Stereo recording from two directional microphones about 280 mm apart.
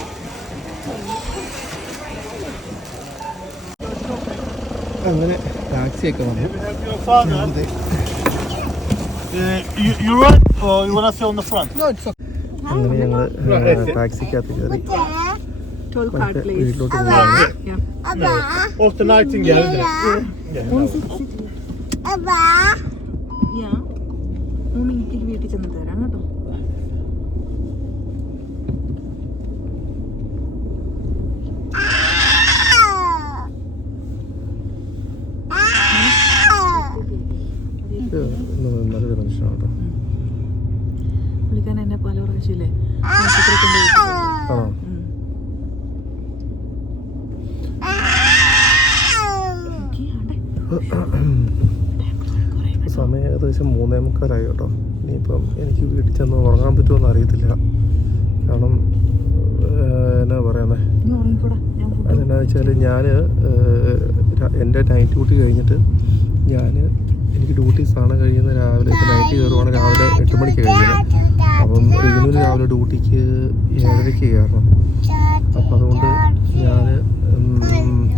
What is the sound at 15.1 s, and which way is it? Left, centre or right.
Vehicle, centre.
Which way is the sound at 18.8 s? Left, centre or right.
Right.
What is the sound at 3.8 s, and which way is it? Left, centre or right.
Vehicle, centre.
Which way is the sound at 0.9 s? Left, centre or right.
Centre.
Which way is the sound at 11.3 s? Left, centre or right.
Centre.